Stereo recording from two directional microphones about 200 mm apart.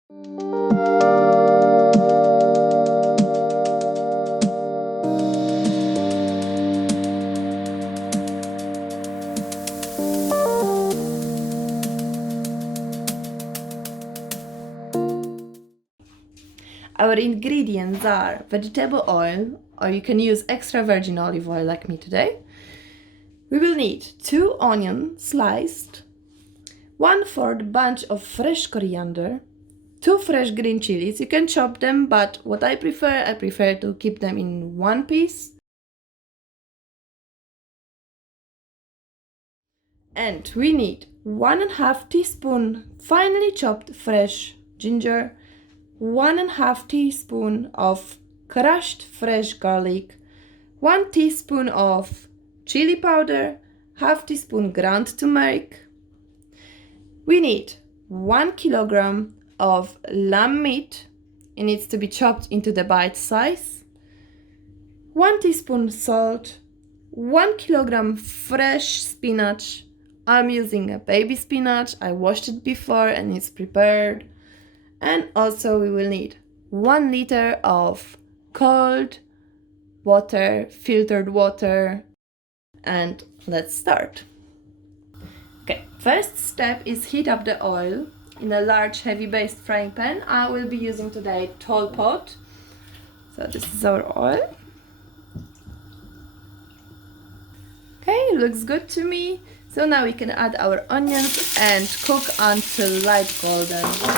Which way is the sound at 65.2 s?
40° right (ahead or behind).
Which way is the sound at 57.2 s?
35° right (ahead or behind).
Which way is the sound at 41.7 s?
35° right (ahead or behind).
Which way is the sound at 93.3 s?
60° right (ahead or behind).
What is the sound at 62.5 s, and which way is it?
A woman's voice, 50° right (ahead or behind).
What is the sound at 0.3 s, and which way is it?
Music, centre (ahead or behind).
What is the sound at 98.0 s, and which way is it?
A woman's voice, 35° right (ahead or behind).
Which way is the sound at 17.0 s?
35° right (ahead or behind).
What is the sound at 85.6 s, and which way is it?
A woman's voice, 40° right (ahead or behind).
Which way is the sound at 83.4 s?
50° right (ahead or behind).